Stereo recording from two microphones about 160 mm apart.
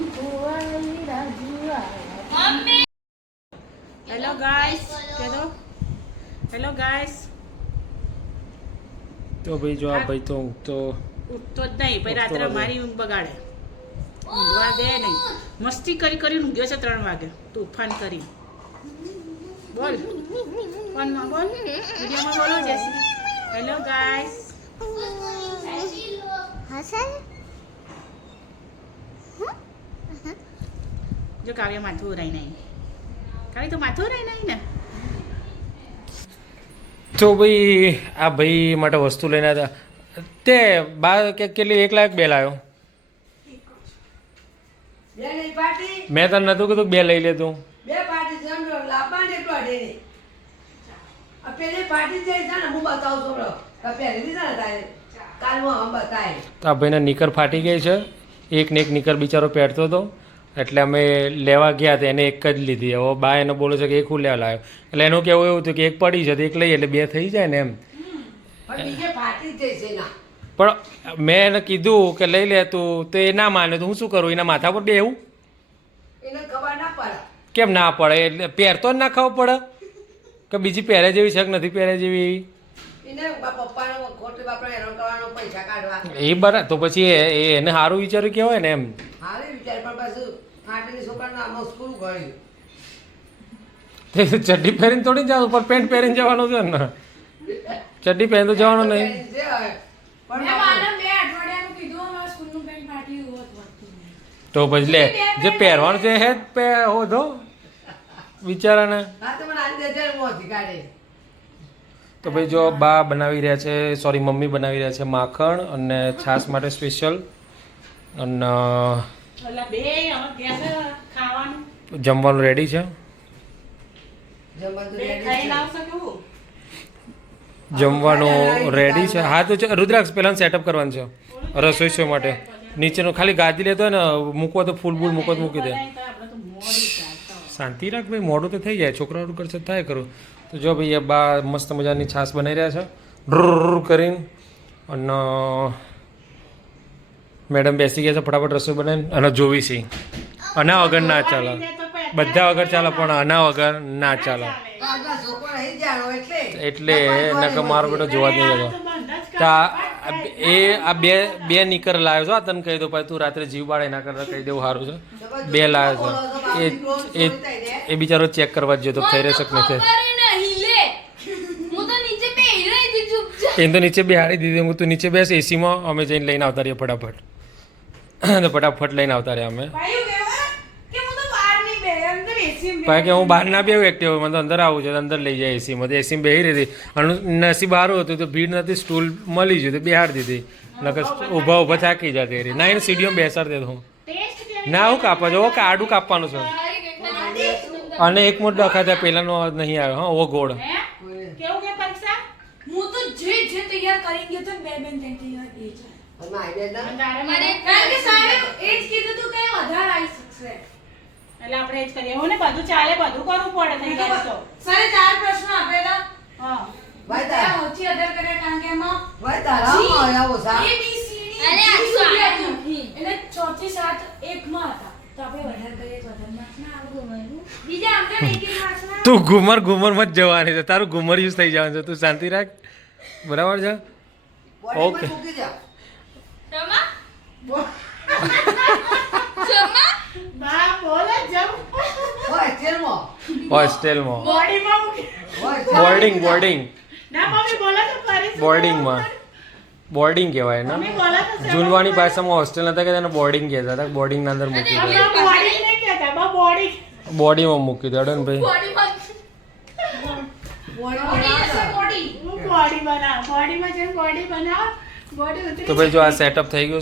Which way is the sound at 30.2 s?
15° left (ahead or behind).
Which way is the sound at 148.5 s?
30° left (ahead or behind).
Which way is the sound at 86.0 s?
10° left (ahead or behind).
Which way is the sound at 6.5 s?
90° left.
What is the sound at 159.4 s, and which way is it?
Speech, 10° left (ahead or behind).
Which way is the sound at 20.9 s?
90° left.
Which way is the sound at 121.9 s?
5° left (ahead or behind).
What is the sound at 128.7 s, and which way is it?
Speech, 5° left (ahead or behind).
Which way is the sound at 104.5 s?
5° left (ahead or behind).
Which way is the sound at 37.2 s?
5° left (ahead or behind).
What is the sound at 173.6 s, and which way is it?
Speech, 5° right (ahead or behind).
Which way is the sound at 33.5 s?
90° left.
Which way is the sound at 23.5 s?
90° left.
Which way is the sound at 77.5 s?
5° left (ahead or behind).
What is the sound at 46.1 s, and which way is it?
Speech, 5° left (ahead or behind).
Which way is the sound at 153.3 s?
5° left (ahead or behind).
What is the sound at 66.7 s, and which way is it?
Speech, 10° left (ahead or behind).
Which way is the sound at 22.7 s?
30° left (ahead or behind).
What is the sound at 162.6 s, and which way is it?
Speech, 5° left (ahead or behind).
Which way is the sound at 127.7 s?
5° left (ahead or behind).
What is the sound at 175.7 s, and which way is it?
Speech, 20° left (ahead or behind).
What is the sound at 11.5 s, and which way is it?
Speech, 85° left.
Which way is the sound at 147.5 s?
15° left (ahead or behind).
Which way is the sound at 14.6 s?
90° left.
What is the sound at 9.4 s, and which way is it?
Speech, 5° right (ahead or behind).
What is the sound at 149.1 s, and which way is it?
A man's voice, 10° left (ahead or behind).